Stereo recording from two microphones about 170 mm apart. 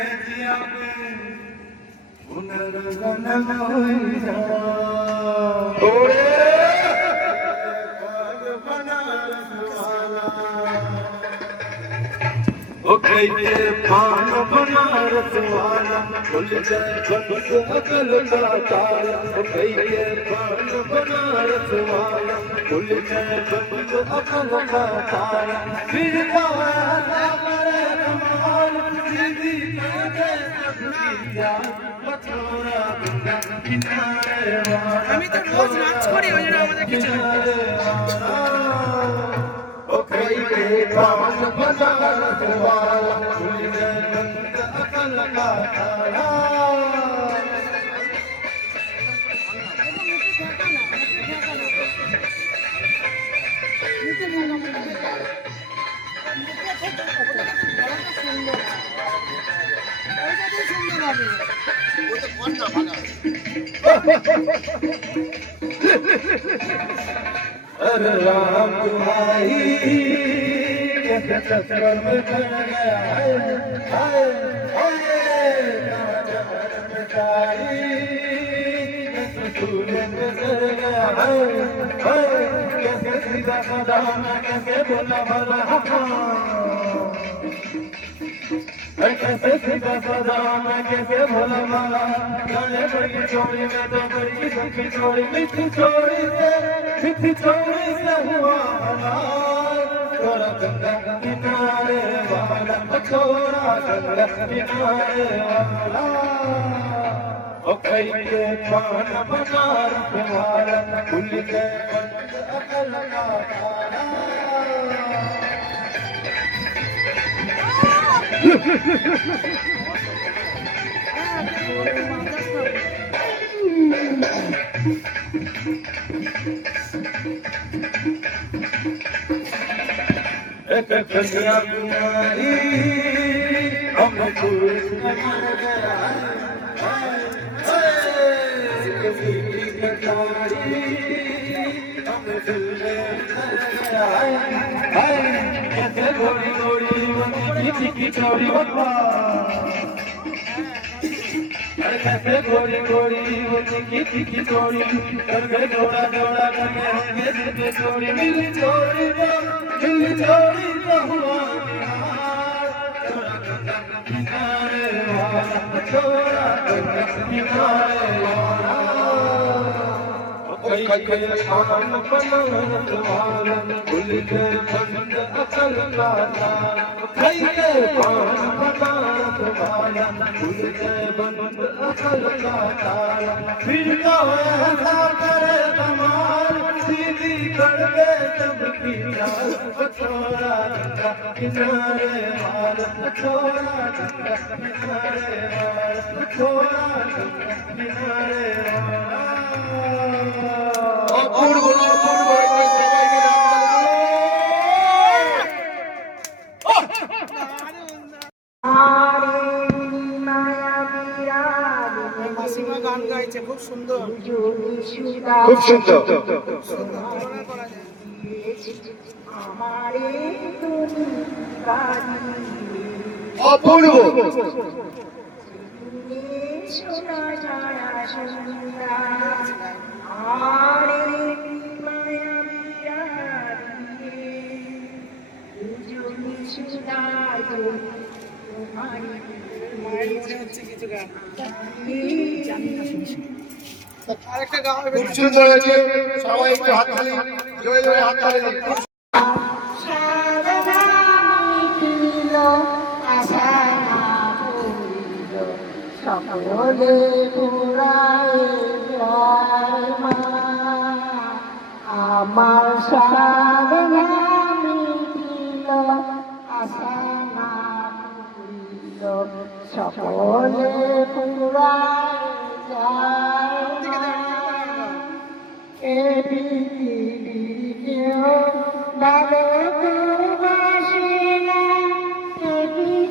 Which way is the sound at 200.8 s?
35° left (ahead or behind).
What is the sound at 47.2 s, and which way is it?
Music, 40° left (ahead or behind).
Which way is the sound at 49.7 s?
45° left (ahead or behind).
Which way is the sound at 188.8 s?
45° left (ahead or behind).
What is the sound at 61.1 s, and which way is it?
Music, 70° left (ahead or behind).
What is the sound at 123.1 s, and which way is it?
Music, 45° left (ahead or behind).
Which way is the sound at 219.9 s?
40° left (ahead or behind).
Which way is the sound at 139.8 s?
75° left (ahead or behind).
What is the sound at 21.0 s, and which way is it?
Music, 55° right (ahead or behind).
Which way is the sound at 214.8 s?
35° left (ahead or behind).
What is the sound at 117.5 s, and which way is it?
Music, 45° left (ahead or behind).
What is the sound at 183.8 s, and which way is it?
Music, 45° left (ahead or behind).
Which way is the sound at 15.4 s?
55° right (ahead or behind).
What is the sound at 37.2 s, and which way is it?
Chant, 35° left (ahead or behind).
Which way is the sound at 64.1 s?
55° left (ahead or behind).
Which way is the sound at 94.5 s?
50° left (ahead or behind).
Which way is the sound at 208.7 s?
25° left (ahead or behind).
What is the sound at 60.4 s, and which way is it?
Music, 85° left.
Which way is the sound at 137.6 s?
90° left.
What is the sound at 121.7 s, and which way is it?
Mantra, 45° left (ahead or behind).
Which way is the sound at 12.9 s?
45° right (ahead or behind).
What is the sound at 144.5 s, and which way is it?
A man's voice, 55° left (ahead or behind).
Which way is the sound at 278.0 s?
55° left (ahead or behind).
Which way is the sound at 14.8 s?
35° right (ahead or behind).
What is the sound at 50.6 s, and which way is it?
Music, 45° left (ahead or behind).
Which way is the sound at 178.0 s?
40° left (ahead or behind).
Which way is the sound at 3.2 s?
20° left (ahead or behind).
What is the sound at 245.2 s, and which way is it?
A man's voice, 35° left (ahead or behind).